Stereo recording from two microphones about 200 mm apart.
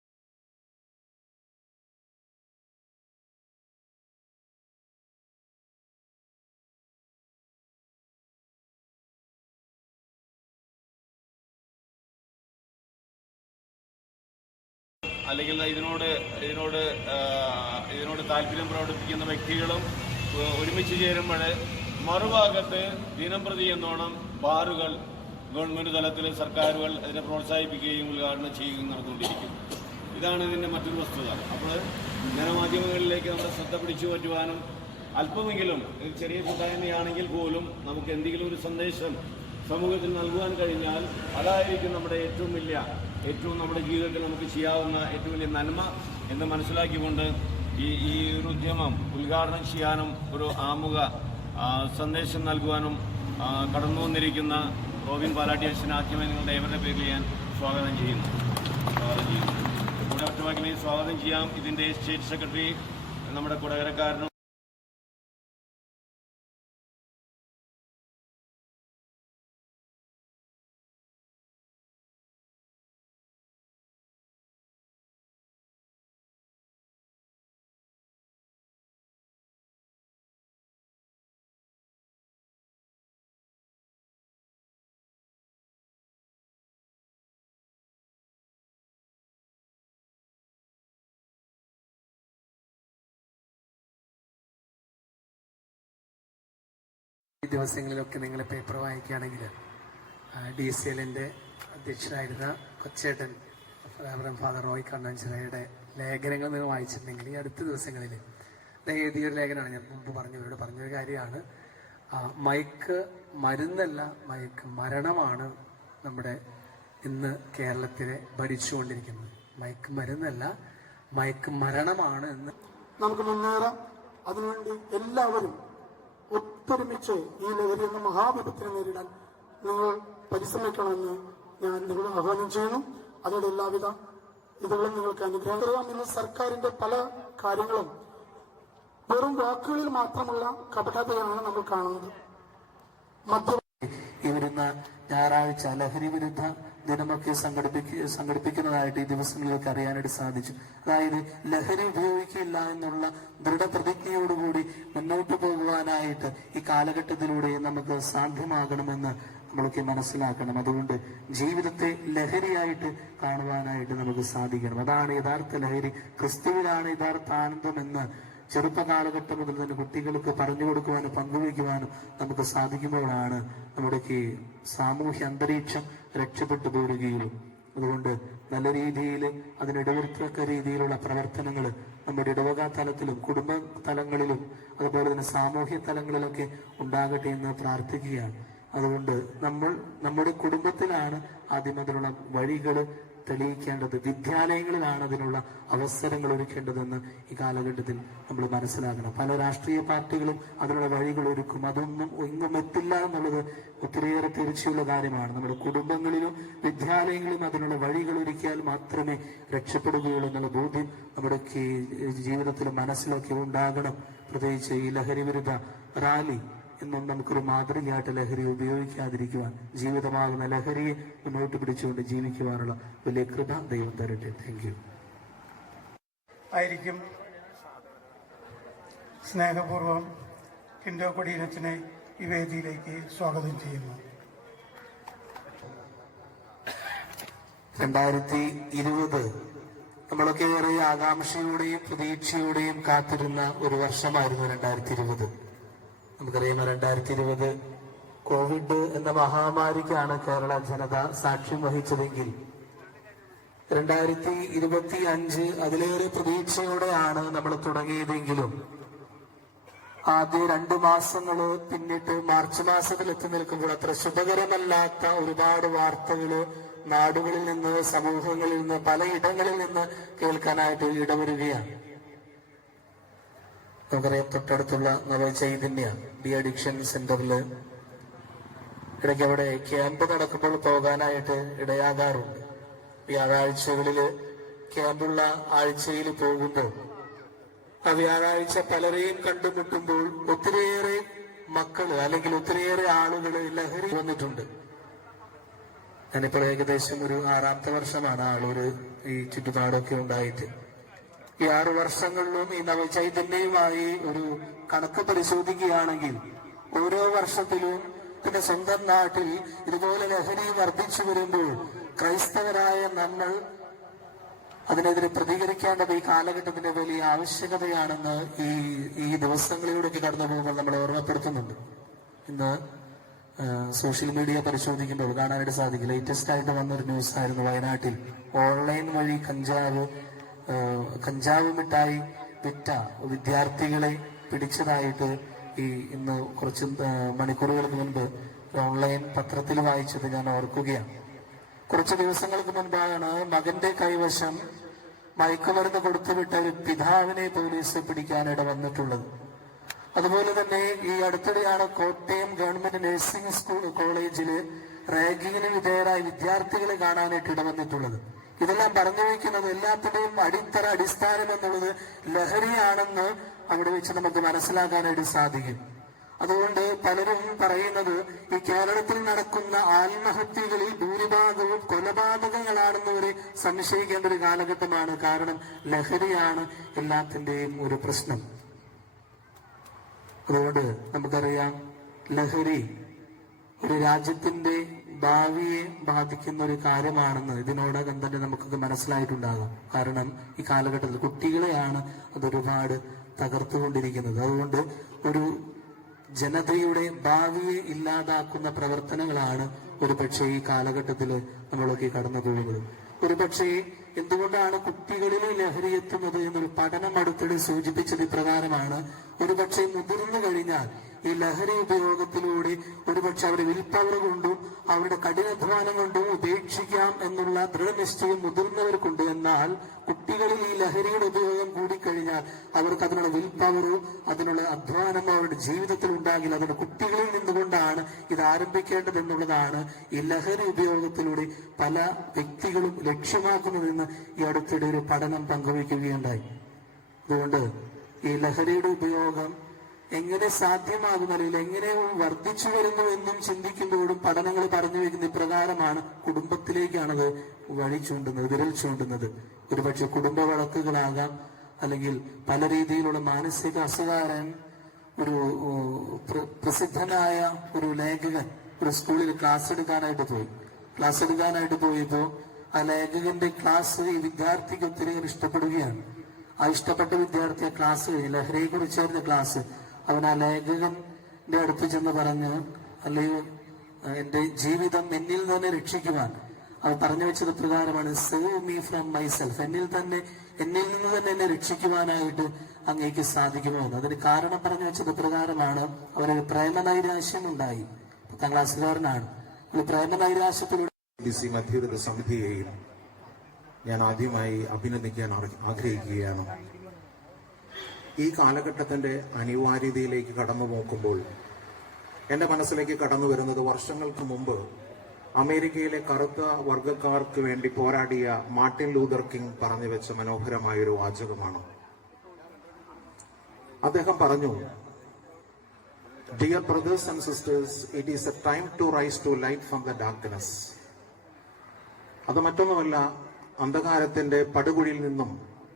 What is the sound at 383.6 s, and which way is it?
A man's voice, 50° right (ahead or behind).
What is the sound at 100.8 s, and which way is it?
A man's voice, 55° right (ahead or behind).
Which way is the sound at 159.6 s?
40° right (ahead or behind).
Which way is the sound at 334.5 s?
45° right (ahead or behind).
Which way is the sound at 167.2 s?
45° right (ahead or behind).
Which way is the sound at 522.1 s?
55° right (ahead or behind).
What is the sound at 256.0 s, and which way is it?
Speech, 25° left (ahead or behind).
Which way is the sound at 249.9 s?
Centre (ahead or behind).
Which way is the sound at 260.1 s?
25° right (ahead or behind).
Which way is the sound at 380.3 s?
50° right (ahead or behind).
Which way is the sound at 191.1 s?
50° right (ahead or behind).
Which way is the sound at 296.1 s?
50° right (ahead or behind).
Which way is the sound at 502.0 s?
55° right (ahead or behind).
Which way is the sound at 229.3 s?
40° right (ahead or behind).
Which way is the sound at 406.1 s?
50° right (ahead or behind).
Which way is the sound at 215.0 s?
50° right (ahead or behind).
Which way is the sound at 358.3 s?
50° right (ahead or behind).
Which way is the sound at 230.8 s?
40° right (ahead or behind).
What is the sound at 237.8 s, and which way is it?
Mantra, 40° right (ahead or behind).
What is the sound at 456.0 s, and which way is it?
Speech, 50° right (ahead or behind).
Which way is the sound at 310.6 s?
45° right (ahead or behind).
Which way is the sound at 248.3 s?
35° right (ahead or behind).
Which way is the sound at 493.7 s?
50° right (ahead or behind).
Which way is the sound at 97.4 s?
50° right (ahead or behind).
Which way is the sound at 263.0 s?
45° right (ahead or behind).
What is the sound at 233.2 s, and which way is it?
Mantra, 40° right (ahead or behind).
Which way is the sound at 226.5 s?
45° right (ahead or behind).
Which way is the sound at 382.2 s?
50° right (ahead or behind).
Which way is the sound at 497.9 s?
55° right (ahead or behind).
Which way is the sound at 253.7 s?
50° left (ahead or behind).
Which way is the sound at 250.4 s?
15° left (ahead or behind).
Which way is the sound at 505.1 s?
60° right (ahead or behind).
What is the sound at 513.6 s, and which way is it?
A man's voice, 55° right (ahead or behind).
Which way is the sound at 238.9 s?
35° right (ahead or behind).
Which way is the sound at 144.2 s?
50° right (ahead or behind).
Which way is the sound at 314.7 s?
45° right (ahead or behind).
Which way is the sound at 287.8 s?
60° right (ahead or behind).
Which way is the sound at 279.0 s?
45° right (ahead or behind).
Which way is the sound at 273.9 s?
50° right (ahead or behind).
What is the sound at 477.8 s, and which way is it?
A man's voice, 55° right (ahead or behind).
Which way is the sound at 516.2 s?
55° right (ahead or behind).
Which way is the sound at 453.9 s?
50° right (ahead or behind).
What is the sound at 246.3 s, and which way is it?
A man's voice, 60° right (ahead or behind).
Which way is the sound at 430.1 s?
50° right (ahead or behind).